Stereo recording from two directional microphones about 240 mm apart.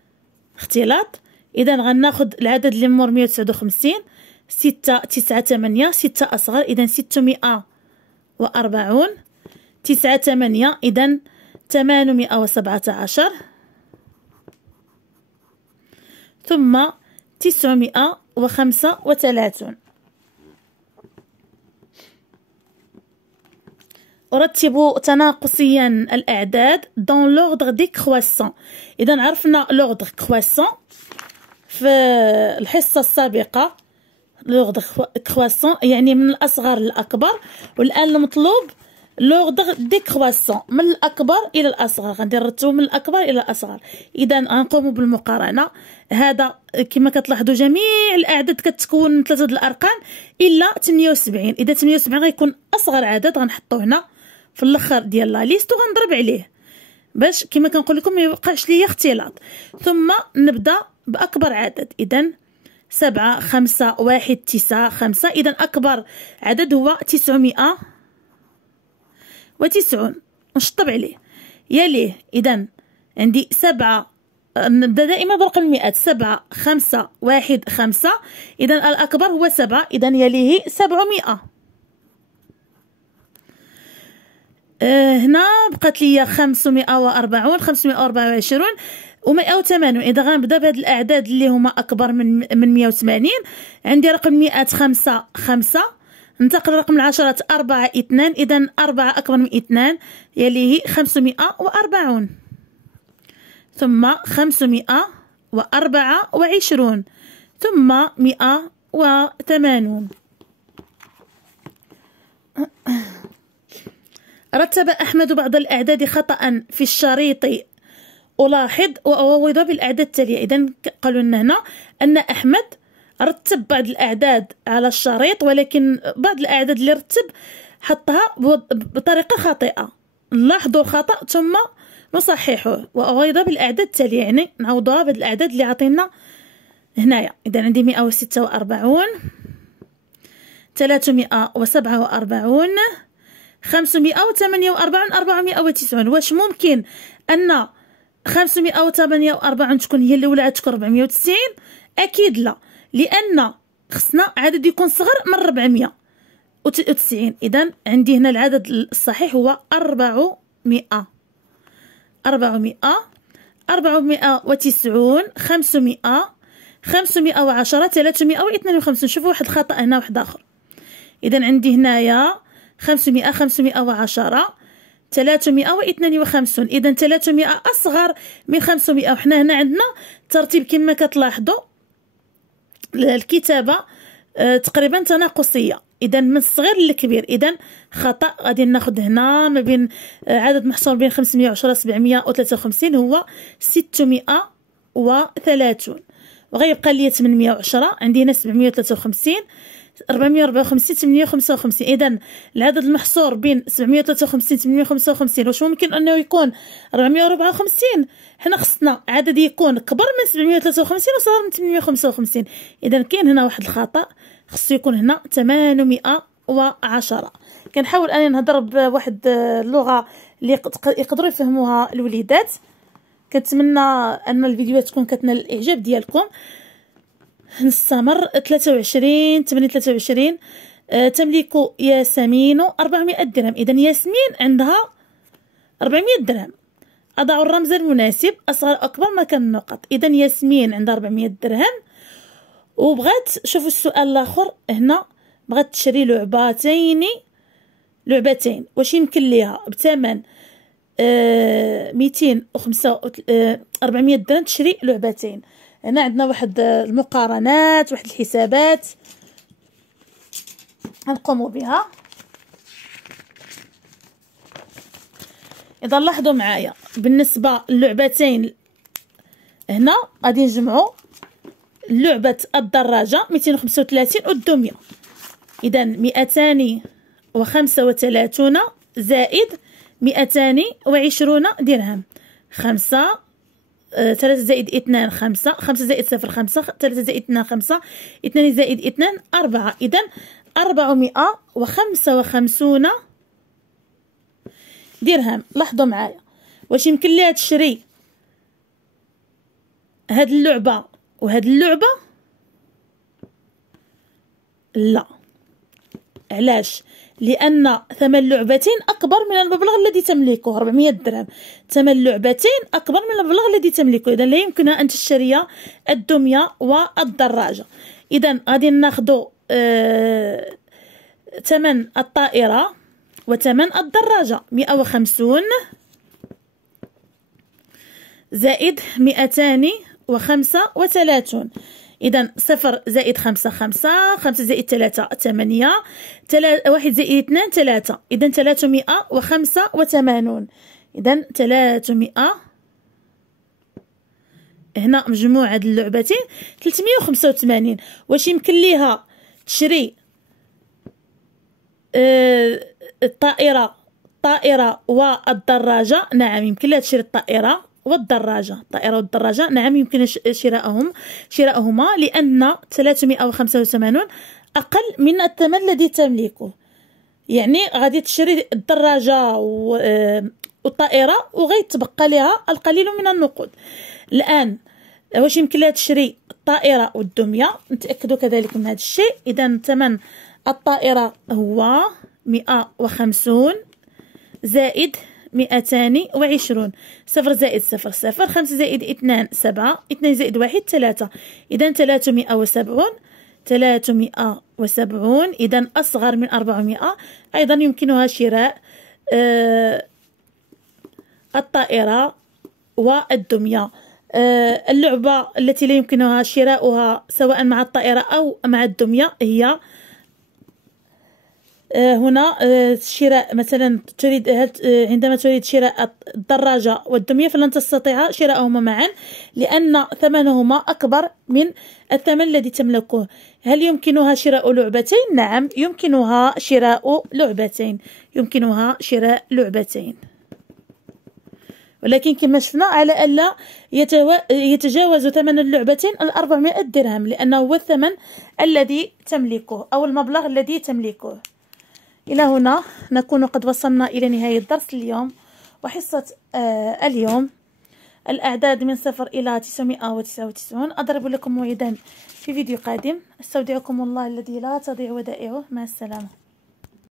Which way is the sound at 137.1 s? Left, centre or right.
Right.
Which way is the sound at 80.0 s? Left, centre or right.
Centre.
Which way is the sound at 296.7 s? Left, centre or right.
Right.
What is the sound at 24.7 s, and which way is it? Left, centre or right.
Speech, centre.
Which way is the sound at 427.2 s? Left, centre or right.
Right.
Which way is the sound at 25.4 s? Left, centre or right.
Right.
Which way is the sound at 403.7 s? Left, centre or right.
Centre.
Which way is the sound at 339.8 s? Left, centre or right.
Centre.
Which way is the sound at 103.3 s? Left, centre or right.
Right.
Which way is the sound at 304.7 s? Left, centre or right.
Right.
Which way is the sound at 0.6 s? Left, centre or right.
Right.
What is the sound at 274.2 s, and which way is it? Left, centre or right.
A woman's voice, right.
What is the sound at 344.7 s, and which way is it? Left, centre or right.
Speech, right.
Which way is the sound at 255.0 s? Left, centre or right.
Centre.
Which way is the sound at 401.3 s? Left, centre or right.
Right.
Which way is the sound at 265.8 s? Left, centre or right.
Centre.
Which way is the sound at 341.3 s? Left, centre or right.
Right.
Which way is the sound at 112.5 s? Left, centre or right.
Centre.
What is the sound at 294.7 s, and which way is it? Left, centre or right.
Speech, right.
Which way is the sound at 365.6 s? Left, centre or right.
Centre.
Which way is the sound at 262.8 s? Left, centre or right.
Left.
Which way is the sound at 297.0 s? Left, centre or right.
Right.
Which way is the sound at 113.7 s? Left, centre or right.
Right.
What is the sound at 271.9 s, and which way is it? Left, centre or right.
Speech, right.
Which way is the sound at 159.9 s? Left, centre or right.
Right.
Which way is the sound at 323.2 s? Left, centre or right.
Right.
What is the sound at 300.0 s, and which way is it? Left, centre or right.
A woman's voice, right.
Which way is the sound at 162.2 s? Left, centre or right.
Right.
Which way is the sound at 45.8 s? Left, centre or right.
Right.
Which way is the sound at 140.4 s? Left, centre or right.
Right.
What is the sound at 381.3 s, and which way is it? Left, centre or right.
A woman's voice, right.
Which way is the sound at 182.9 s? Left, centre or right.
Right.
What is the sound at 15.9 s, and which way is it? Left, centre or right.
A woman's voice, right.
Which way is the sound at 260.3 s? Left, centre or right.
Left.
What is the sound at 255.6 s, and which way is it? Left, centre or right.
Speech, centre.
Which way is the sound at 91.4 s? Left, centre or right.
Right.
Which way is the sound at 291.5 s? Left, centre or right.
Right.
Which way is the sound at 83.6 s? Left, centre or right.
Right.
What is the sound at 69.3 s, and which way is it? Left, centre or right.
A woman's voice, right.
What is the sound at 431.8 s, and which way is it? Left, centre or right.
A woman's voice, right.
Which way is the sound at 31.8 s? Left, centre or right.
Right.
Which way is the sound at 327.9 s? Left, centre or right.
Right.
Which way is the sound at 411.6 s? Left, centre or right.
Right.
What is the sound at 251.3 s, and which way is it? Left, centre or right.
Speech, right.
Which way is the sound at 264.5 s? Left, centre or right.
Left.